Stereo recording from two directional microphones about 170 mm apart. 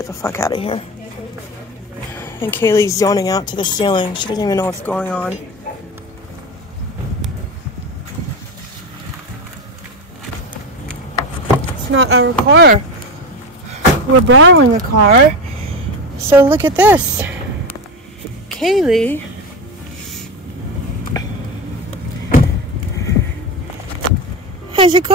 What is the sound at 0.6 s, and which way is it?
Speech, 35° left (ahead or behind).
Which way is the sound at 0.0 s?
15° left (ahead or behind).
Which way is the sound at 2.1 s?
10° left (ahead or behind).